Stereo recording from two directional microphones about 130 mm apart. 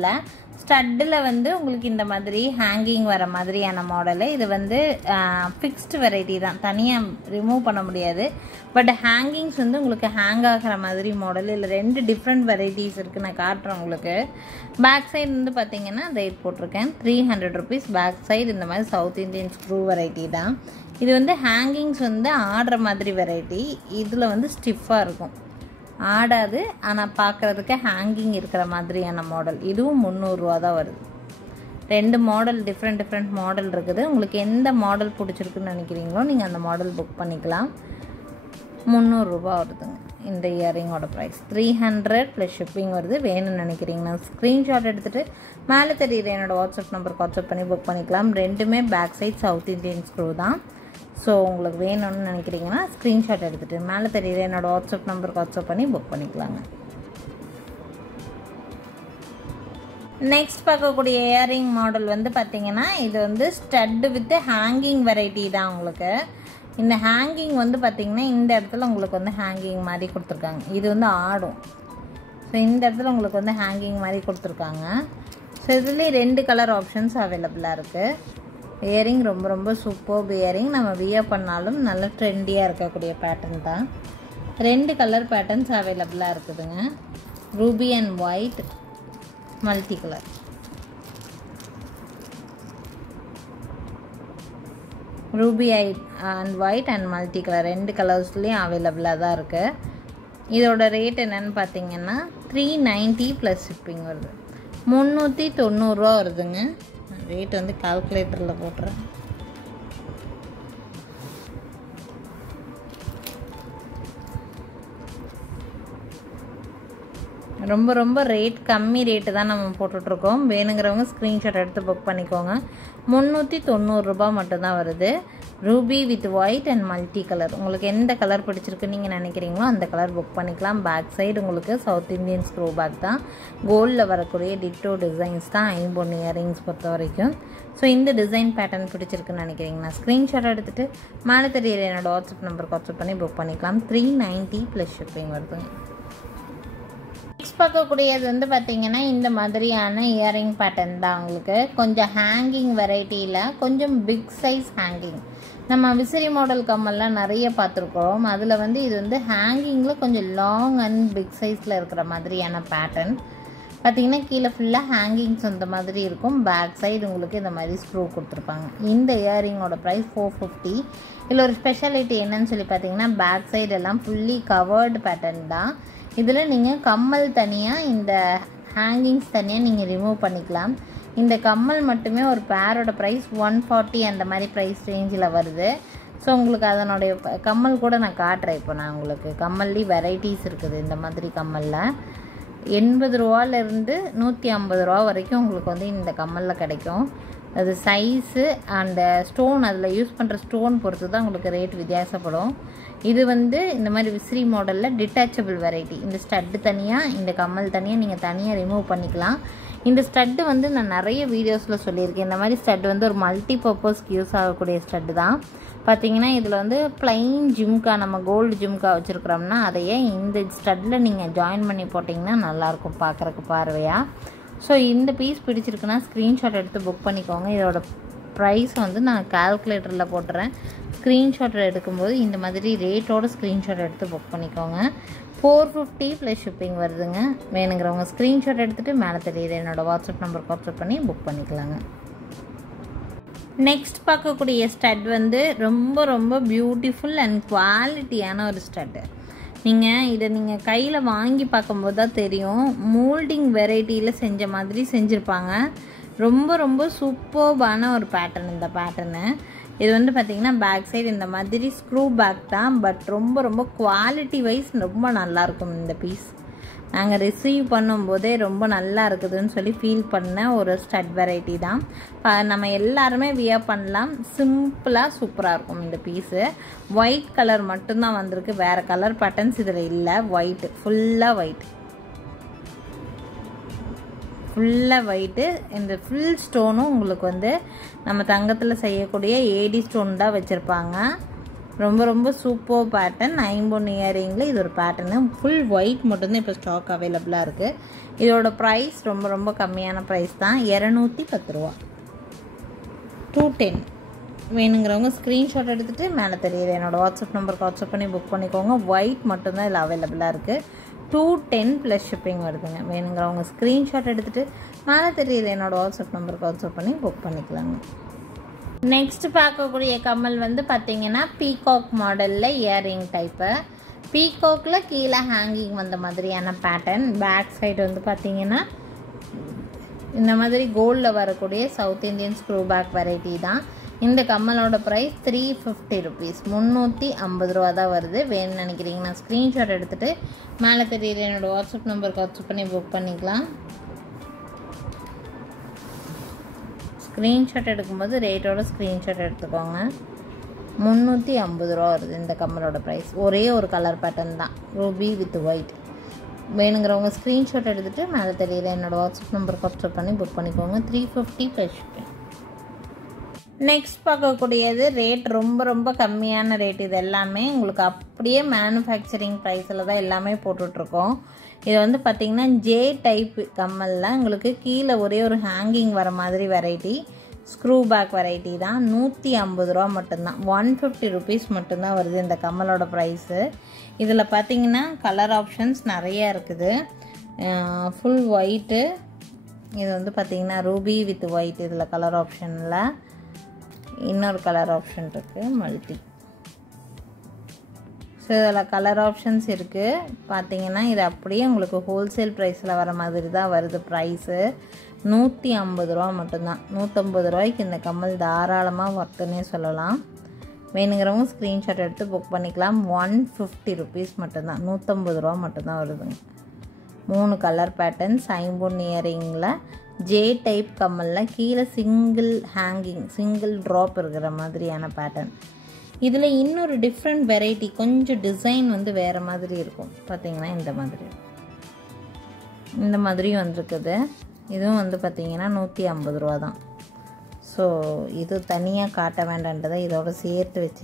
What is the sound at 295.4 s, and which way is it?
Speech, 35° right (ahead or behind).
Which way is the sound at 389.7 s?
20° right (ahead or behind).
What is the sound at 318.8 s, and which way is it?
A woman's voice, 20° right (ahead or behind).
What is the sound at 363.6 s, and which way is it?
A woman's voice, 20° right (ahead or behind).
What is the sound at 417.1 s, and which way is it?
A woman's voice, 20° right (ahead or behind).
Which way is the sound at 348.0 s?
15° right (ahead or behind).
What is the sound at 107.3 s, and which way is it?
Speech, 55° right (ahead or behind).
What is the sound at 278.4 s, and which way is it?
A woman's voice, 15° right (ahead or behind).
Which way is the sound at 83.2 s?
40° right (ahead or behind).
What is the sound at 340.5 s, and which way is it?
A woman's voice, 35° right (ahead or behind).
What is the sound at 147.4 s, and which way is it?
A woman's voice, 25° right (ahead or behind).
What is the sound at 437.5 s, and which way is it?
Speech, 20° right (ahead or behind).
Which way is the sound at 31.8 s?
10° right (ahead or behind).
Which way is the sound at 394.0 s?
15° right (ahead or behind).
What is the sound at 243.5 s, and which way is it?
A woman's voice, 10° right (ahead or behind).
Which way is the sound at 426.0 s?
40° right (ahead or behind).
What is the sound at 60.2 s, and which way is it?
A woman's voice, 20° right (ahead or behind).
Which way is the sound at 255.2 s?
10° right (ahead or behind).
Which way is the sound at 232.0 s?
Centre (ahead or behind).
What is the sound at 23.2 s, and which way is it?
A woman's voice, 20° right (ahead or behind).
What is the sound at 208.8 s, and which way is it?
A woman's voice, 15° right (ahead or behind).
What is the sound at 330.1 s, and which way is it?
A woman's voice, 20° right (ahead or behind).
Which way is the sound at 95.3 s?
20° right (ahead or behind).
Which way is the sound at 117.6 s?
10° right (ahead or behind).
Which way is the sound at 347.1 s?
10° right (ahead or behind).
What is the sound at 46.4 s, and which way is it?
A woman's voice, 20° right (ahead or behind).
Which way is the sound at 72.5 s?
15° right (ahead or behind).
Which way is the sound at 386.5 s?
30° right (ahead or behind).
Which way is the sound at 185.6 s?
15° right (ahead or behind).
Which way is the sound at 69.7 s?
15° right (ahead or behind).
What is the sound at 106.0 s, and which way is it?
Speech, 35° right (ahead or behind).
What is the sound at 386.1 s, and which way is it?
A woman's voice, 10° right (ahead or behind).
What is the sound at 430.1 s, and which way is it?
A woman's voice, 15° right (ahead or behind).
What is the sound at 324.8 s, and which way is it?
A woman's voice, 20° right (ahead or behind).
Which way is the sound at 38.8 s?
15° right (ahead or behind).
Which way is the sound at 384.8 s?
Centre (ahead or behind).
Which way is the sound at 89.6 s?
30° right (ahead or behind).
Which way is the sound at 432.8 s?
15° right (ahead or behind).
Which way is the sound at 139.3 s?
15° right (ahead or behind).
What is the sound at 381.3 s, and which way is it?
A woman's voice, 45° right (ahead or behind).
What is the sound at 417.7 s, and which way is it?
A woman's voice, 15° right (ahead or behind).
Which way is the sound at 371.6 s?
15° right (ahead or behind).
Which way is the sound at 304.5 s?
50° right (ahead or behind).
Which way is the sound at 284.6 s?
15° right (ahead or behind).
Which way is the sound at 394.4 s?
20° right (ahead or behind).